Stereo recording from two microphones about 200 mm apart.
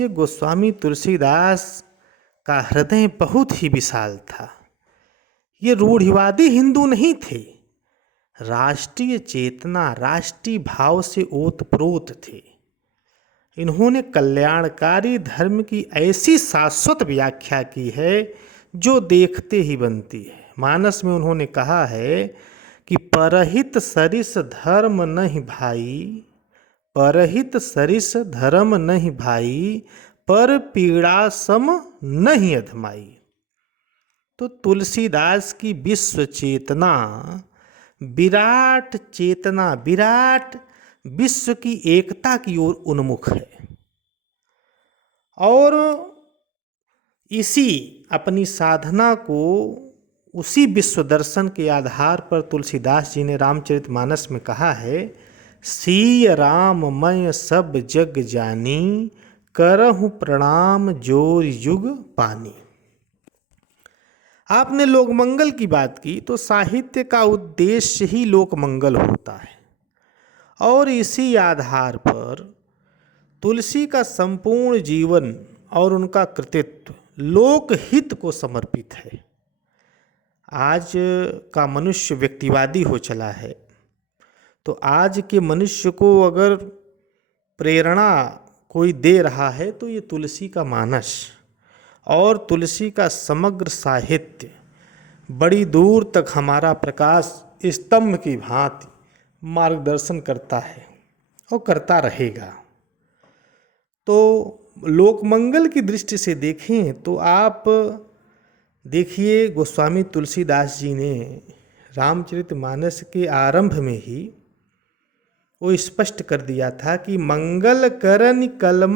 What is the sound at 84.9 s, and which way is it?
Speech, 65° right (ahead or behind).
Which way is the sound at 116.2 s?
40° right (ahead or behind).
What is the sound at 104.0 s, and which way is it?
A man's voice, 45° right (ahead or behind).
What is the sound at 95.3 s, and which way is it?
Speech, 60° right (ahead or behind).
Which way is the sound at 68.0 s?
60° right (ahead or behind).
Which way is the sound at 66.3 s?
65° right (ahead or behind).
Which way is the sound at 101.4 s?
45° right (ahead or behind).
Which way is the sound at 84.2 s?
65° right (ahead or behind).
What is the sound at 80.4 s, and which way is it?
A man's voice, 65° right (ahead or behind).